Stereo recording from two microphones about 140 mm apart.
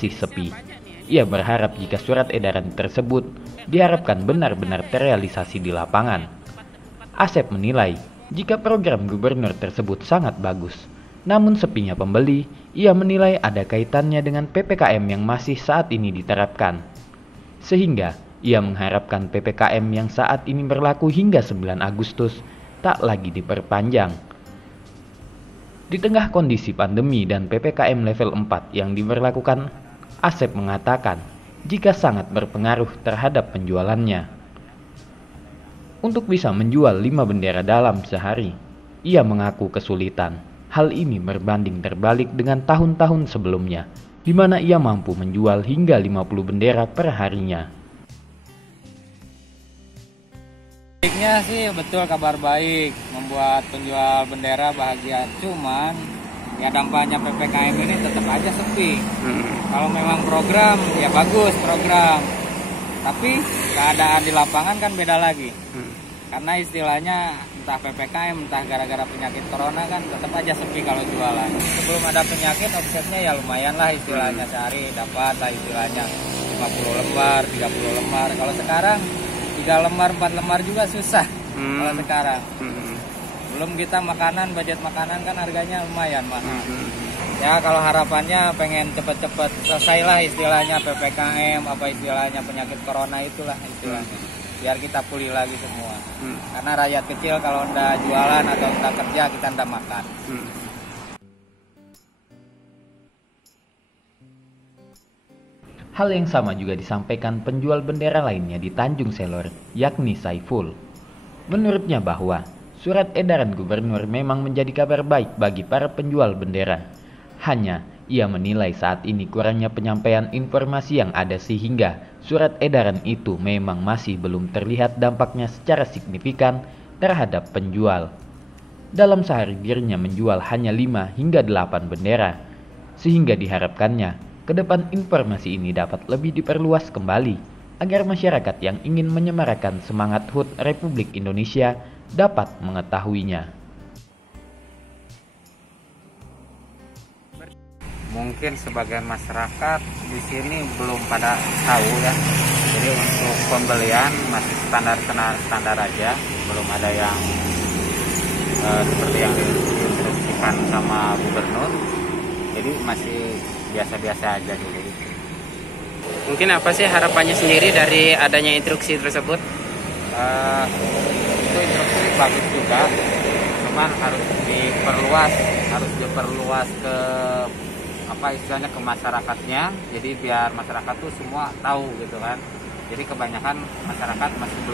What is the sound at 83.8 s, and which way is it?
Speech, 45° left (ahead or behind).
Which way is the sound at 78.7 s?
40° left (ahead or behind).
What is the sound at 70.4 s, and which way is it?
Speech, 45° left (ahead or behind).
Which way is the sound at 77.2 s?
45° left (ahead or behind).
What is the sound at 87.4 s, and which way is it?
Speech, 45° left (ahead or behind).